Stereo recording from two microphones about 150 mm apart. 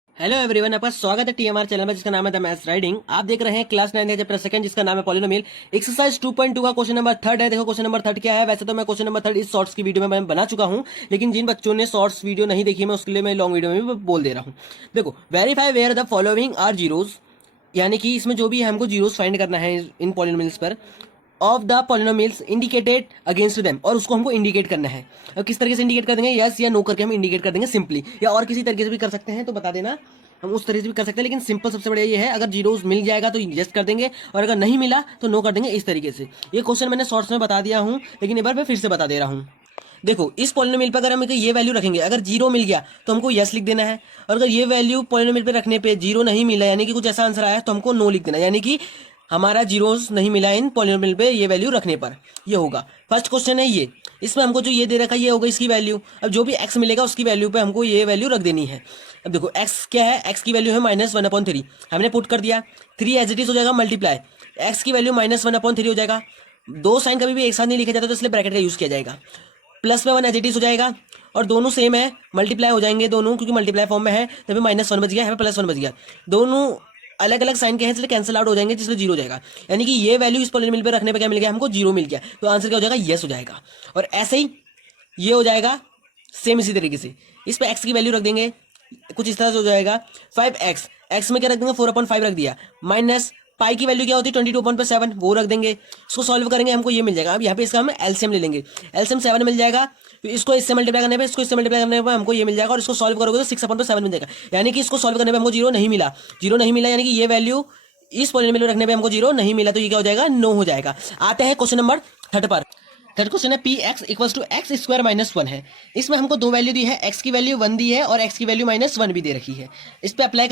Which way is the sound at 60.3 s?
40° right (ahead or behind).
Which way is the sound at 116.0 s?
30° right (ahead or behind).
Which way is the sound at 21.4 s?
30° right (ahead or behind).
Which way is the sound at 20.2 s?
40° right (ahead or behind).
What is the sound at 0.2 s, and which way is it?
Speech, 30° right (ahead or behind).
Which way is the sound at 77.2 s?
45° right (ahead or behind).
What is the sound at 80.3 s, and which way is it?
A man's voice, 40° right (ahead or behind).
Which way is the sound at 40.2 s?
40° right (ahead or behind).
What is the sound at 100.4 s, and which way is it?
A man's voice, 40° right (ahead or behind).